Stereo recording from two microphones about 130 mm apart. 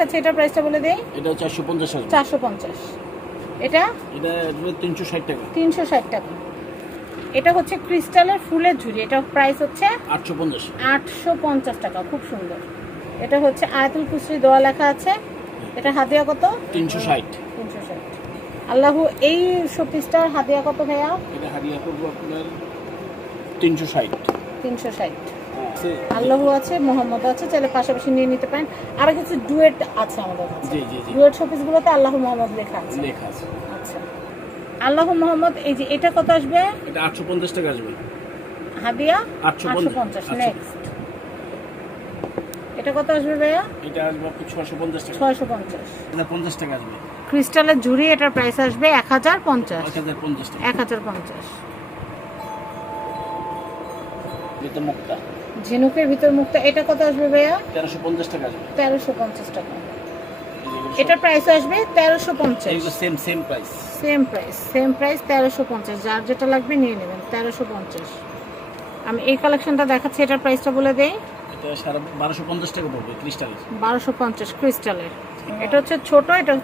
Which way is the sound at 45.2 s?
10° left (ahead or behind).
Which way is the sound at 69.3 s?
10° left (ahead or behind).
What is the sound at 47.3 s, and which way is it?
Speech, 5° left (ahead or behind).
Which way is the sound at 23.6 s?
25° right (ahead or behind).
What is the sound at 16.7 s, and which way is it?
Speech, 90° left.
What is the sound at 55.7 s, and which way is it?
Speech, centre (ahead or behind).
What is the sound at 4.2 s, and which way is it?
Speech, 65° left (ahead or behind).